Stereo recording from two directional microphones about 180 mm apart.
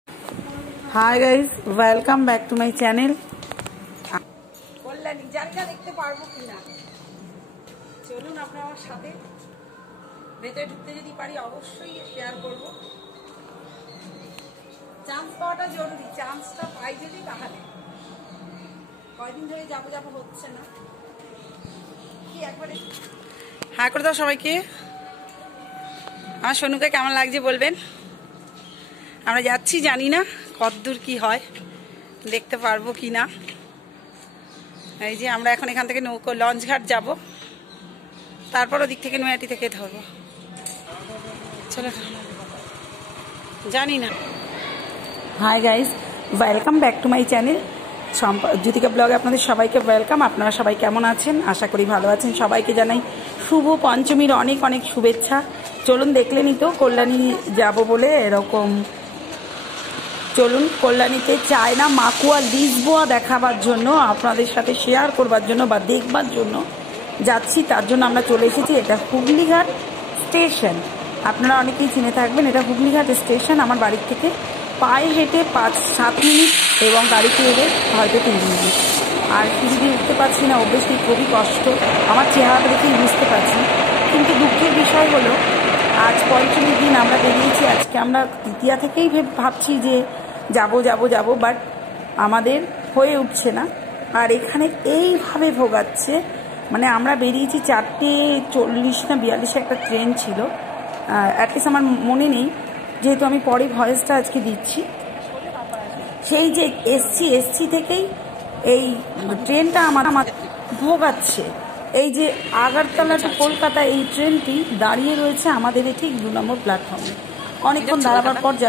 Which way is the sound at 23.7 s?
Centre (ahead or behind).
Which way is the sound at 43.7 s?
5° right (ahead or behind).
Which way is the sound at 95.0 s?
15° left (ahead or behind).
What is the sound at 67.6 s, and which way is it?
A woman's voice, 15° left (ahead or behind).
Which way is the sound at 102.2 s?
10° left (ahead or behind).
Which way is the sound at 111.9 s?
10° left (ahead or behind).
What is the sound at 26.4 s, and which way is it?
A woman's voice, centre (ahead or behind).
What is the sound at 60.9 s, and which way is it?
A woman's voice, 5° left (ahead or behind).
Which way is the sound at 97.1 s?
10° left (ahead or behind).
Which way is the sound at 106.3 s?
15° left (ahead or behind).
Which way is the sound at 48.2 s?
15° left (ahead or behind).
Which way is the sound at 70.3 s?
10° left (ahead or behind).